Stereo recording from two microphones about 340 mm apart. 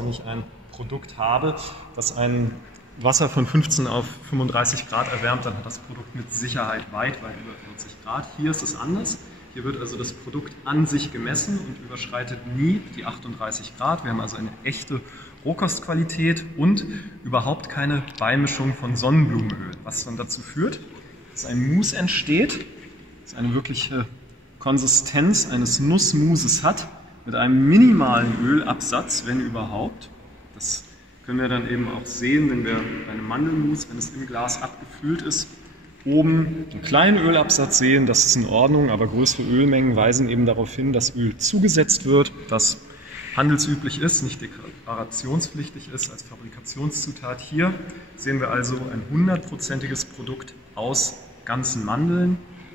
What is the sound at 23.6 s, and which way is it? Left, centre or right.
A man's voice, centre.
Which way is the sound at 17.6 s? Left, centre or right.
Centre.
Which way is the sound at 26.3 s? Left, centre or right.
Centre.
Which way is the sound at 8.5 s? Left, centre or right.
Centre.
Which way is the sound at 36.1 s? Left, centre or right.
Centre.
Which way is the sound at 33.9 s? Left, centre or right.
Centre.